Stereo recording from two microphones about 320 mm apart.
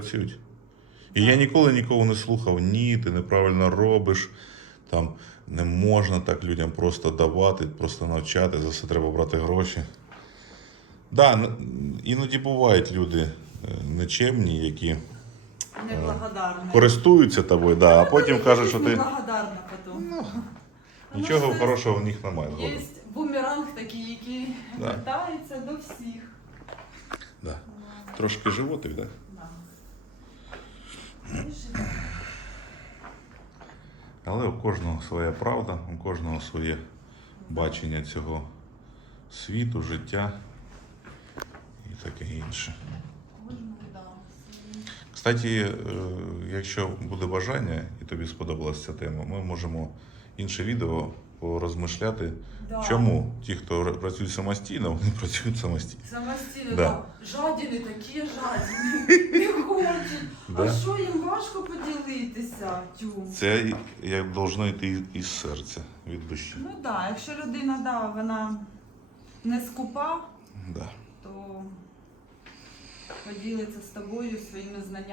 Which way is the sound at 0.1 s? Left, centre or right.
Right.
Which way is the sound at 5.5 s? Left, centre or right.
Right.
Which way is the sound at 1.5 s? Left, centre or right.
Right.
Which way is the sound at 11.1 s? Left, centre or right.
Centre.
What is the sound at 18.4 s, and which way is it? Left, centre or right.
A man's voice, centre.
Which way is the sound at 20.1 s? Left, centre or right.
Centre.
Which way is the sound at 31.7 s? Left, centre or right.
Centre.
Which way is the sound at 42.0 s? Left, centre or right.
Centre.